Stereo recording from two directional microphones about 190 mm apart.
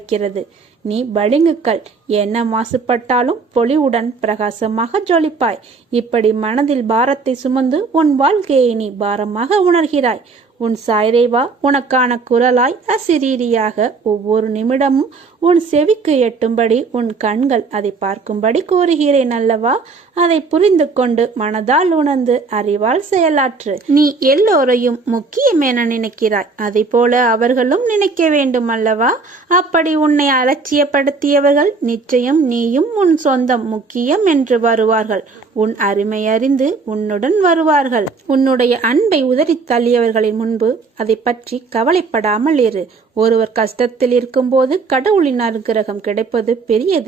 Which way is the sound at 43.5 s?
30° right (ahead or behind).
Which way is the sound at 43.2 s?
50° right (ahead or behind).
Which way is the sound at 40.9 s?
35° right (ahead or behind).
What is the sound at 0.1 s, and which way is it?
Speech, 35° right (ahead or behind).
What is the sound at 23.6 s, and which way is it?
A child's voice, 40° right (ahead or behind).